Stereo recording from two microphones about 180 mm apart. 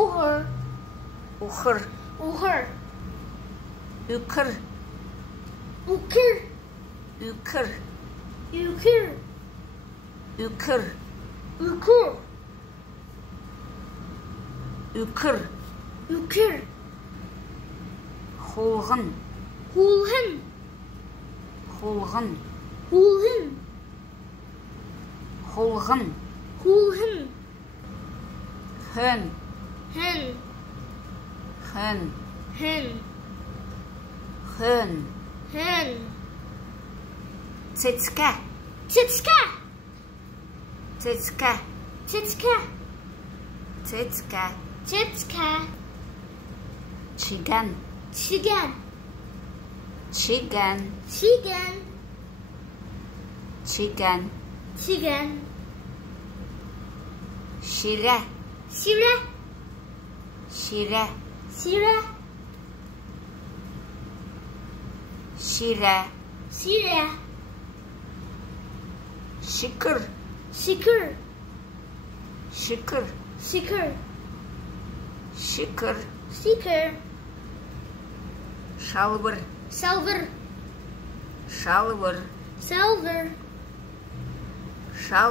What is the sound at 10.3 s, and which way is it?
Speech, 15° left (ahead or behind).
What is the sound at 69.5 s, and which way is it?
A woman's voice, 20° left (ahead or behind).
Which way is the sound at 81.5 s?
15° left (ahead or behind).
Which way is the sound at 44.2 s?
20° left (ahead or behind).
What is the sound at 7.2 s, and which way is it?
Speech, 15° left (ahead or behind).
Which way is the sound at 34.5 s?
15° left (ahead or behind).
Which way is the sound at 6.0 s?
25° left (ahead or behind).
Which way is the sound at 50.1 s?
20° left (ahead or behind).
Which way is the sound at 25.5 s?
15° left (ahead or behind).